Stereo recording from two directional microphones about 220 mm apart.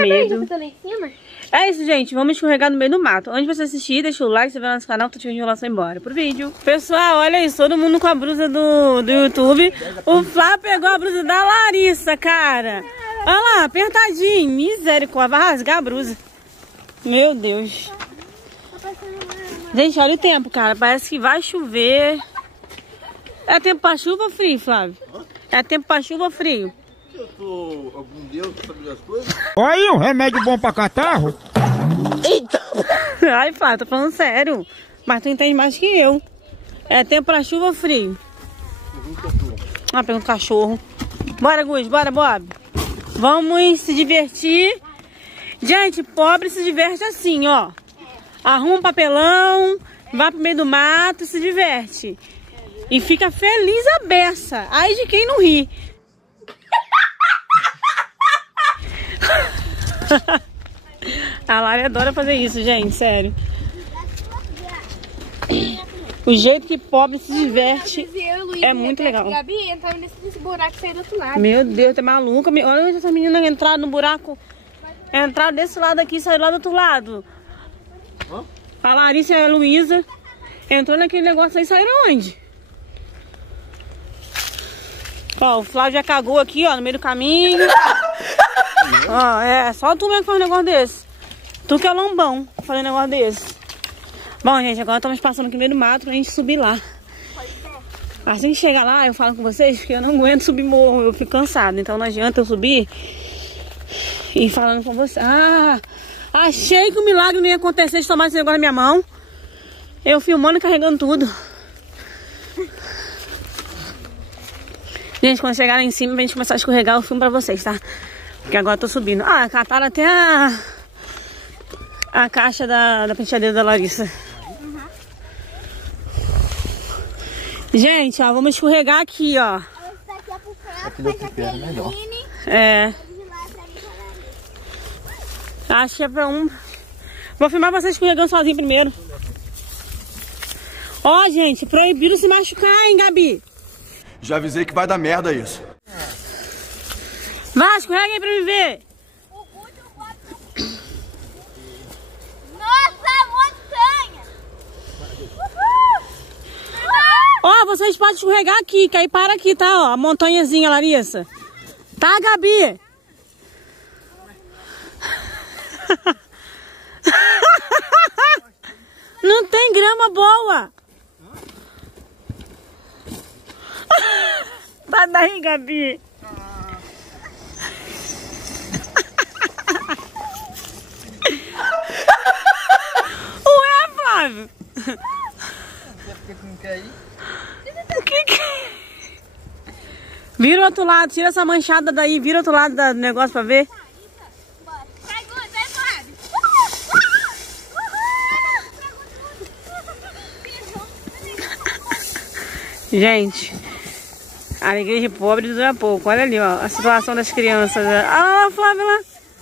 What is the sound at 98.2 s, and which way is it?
Speech, 35° right (ahead or behind).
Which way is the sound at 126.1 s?
40° right (ahead or behind).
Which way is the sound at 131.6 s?
15° right (ahead or behind).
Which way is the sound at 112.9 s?
15° right (ahead or behind).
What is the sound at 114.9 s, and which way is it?
Speech, 20° right (ahead or behind).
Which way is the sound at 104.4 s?
35° right (ahead or behind).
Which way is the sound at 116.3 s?
20° right (ahead or behind).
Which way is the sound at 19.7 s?
25° right (ahead or behind).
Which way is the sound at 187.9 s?
10° right (ahead or behind).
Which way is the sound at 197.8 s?
Centre (ahead or behind).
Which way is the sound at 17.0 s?
25° right (ahead or behind).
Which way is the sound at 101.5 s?
20° right (ahead or behind).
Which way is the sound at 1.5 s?
5° left (ahead or behind).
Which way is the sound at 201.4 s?
5° right (ahead or behind).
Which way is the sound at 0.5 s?
10° right (ahead or behind).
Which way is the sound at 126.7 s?
40° right (ahead or behind).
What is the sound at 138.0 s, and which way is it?
Speech, 25° right (ahead or behind).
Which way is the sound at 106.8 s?
20° right (ahead or behind).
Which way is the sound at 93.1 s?
15° right (ahead or behind).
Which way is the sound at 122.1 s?
20° right (ahead or behind).